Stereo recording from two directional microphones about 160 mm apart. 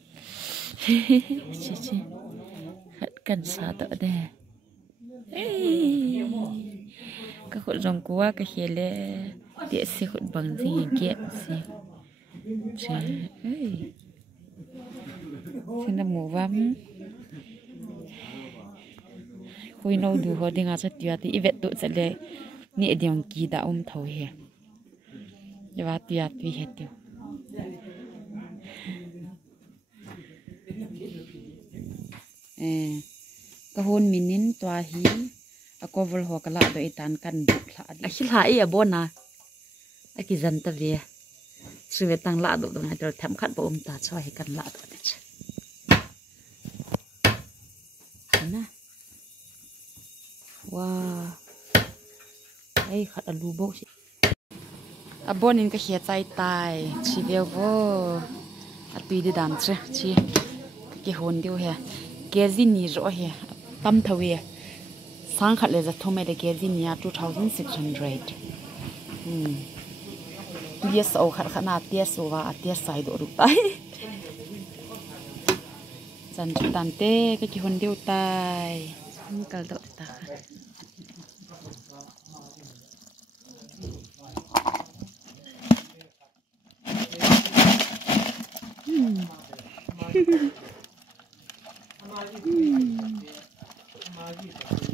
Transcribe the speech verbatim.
Chị chị hận cần xóa tợ đây các khuẩn dòng quá cái kia lẽ địa xe khuẩn bằng gì kiện xe trời ơi xin là mù vắm khôi nâu đủ hoa đi ngã sát tiệt thì ít tụt sẽ lẽ nhẹ điệu kỳ đã ôm thầu hè và tiệt vì hết tiêu cái hôn mình nín toa hí à cover hoa cái lạ đôi tan căn được lạ đi à lạ à bon à à cái dân ta về sự việc tăng lạ độ đó này rồi thèm khát bom ta cho hay căn lạ độ đấy chứ nè wow ấy khát à lu bốc chứ à bon in cái hiện tại tai chỉ về vô à tùy đi đàn chứ chỉ cái hôn điêu hè cái gì nhỉ rồi hè tâm thầu hè sáng khát là thô mày để cái gì nhỉ two thousand six hundred hmm tia sầu khát khát na tia sầu và tia sai độ được tay dần chút tàn tê cái hôn điêu tai không cần đợi ta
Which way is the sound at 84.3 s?
25° left (ahead or behind).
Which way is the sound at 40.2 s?
5° left (ahead or behind).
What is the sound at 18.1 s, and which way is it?
Music, 5° right (ahead or behind).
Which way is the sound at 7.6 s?
10° right (ahead or behind).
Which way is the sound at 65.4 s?
Centre (ahead or behind).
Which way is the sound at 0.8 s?
10° right (ahead or behind).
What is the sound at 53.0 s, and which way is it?
Speech, 10° right (ahead or behind).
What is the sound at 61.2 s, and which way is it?
A woman's voice, 10° right (ahead or behind).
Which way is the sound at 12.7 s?
10° right (ahead or behind).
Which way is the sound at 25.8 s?
5° right (ahead or behind).